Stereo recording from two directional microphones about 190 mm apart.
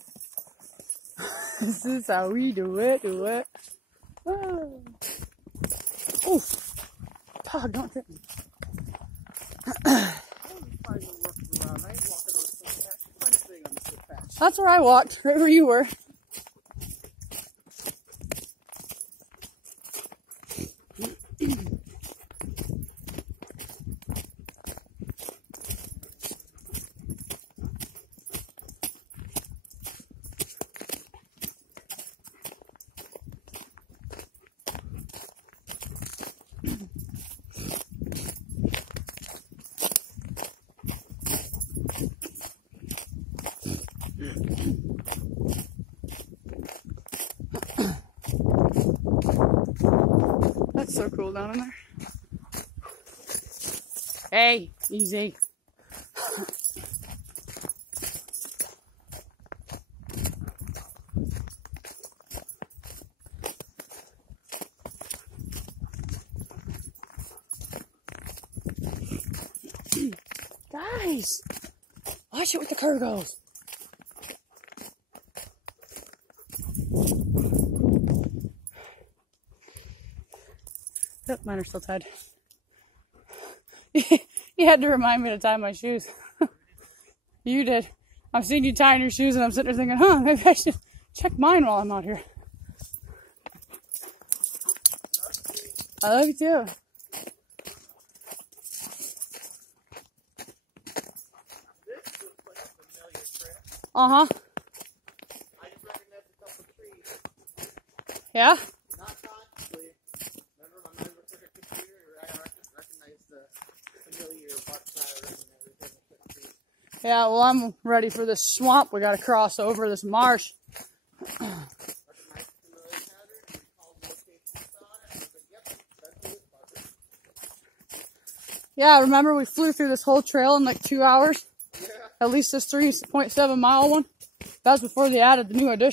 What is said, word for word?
Susah-wi dua dua. Oh, oh don't hit me. That's where I walked, right where you were. That's so cool down in there. Hey, easy. Guys, watch it with the cargos. Oh, mine are still tied. You had to remind me to tie my shoes. You did. I've seen you tying your shoes and I'm sitting there thinking, huh, maybe I should check mine while I'm out here. I love you too. Uh-huh. I just recognized a couple of trees. Yeah? Not consciously. Remember my mind was like a computer, I recognized the familiar buck siren and everything. Yeah, well I'm ready for this swamp. We gotta cross over this marsh. Yeah, remember we flew through this whole trail in like two hours? Yeah. At least this three point seven mile one. That was before they added the new addition.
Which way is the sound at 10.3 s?
45° left (ahead or behind).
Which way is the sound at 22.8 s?
45° left (ahead or behind).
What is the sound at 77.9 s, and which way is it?
Horse, 40° left (ahead or behind).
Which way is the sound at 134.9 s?
40° right (ahead or behind).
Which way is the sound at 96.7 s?
45° left (ahead or behind).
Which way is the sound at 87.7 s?
30° right (ahead or behind).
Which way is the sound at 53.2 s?
55° left (ahead or behind).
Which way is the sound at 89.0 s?
25° right (ahead or behind).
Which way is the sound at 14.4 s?
25° right (ahead or behind).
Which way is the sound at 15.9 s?
45° left (ahead or behind).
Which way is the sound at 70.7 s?
10° right (ahead or behind).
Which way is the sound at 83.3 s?
25° right (ahead or behind).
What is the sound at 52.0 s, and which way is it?
Dog, 55° left (ahead or behind).